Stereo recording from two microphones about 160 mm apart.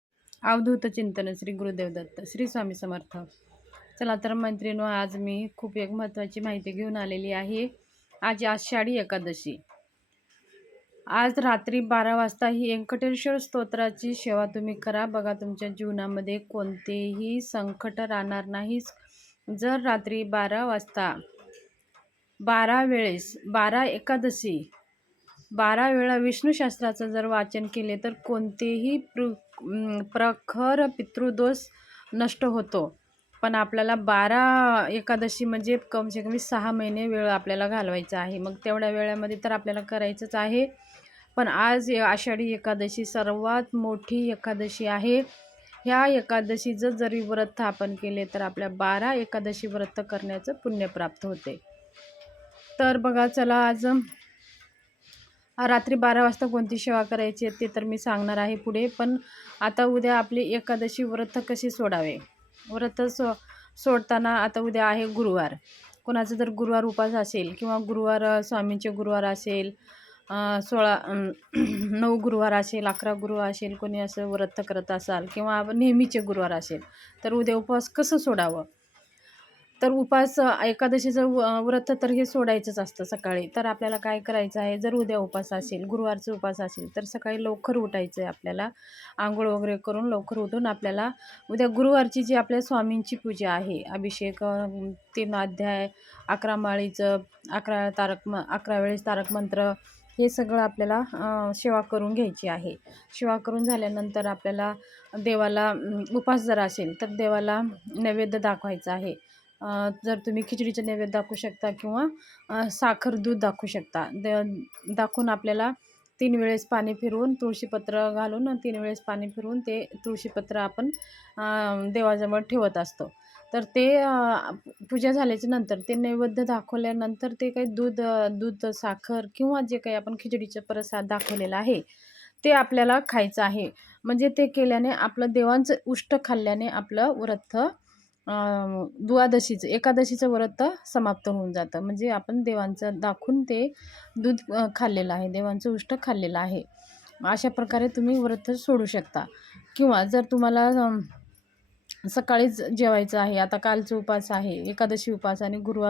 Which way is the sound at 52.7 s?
5° left (ahead or behind).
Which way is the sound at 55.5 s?
5° left (ahead or behind).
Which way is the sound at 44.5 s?
Centre (ahead or behind).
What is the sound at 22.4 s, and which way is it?
Speech, 5° left (ahead or behind).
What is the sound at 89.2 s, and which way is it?
Speech, centre (ahead or behind).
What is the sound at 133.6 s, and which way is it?
Speech, 15° left (ahead or behind).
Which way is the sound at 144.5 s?
25° left (ahead or behind).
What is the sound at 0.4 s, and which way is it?
A woman's voice, 15° left (ahead or behind).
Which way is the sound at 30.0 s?
5° left (ahead or behind).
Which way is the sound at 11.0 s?
5° left (ahead or behind).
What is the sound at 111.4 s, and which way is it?
Speech, 5° right (ahead or behind).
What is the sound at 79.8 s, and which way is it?
Speech, centre (ahead or behind).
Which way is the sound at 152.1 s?
25° left (ahead or behind).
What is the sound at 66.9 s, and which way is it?
Speech, centre (ahead or behind).